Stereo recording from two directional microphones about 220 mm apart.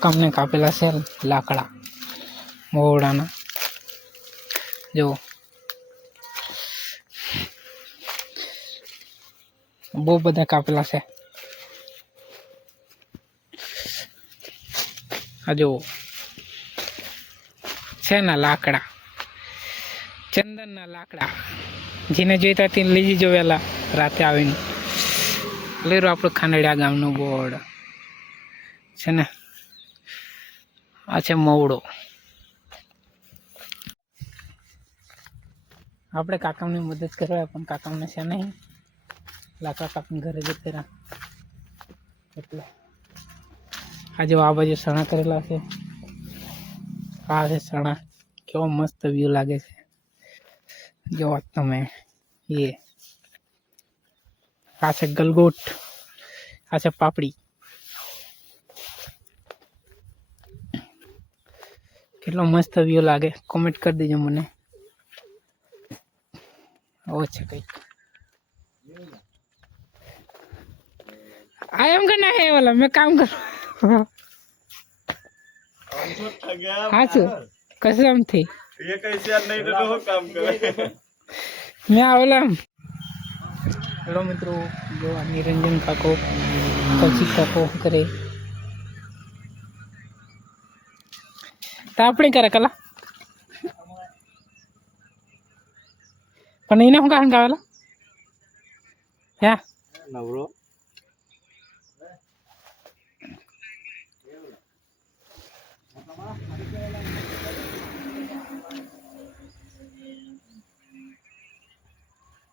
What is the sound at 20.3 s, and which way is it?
Speech, centre (ahead or behind).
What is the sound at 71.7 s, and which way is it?
Speech, 40° left (ahead or behind).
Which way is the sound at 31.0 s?
5° right (ahead or behind).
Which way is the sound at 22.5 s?
5° left (ahead or behind).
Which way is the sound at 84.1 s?
Centre (ahead or behind).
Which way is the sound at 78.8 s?
5° right (ahead or behind).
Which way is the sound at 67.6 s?
5° right (ahead or behind).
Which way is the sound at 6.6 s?
20° right (ahead or behind).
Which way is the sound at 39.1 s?
10° right (ahead or behind).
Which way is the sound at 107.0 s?
50° left (ahead or behind).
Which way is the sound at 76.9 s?
55° left (ahead or behind).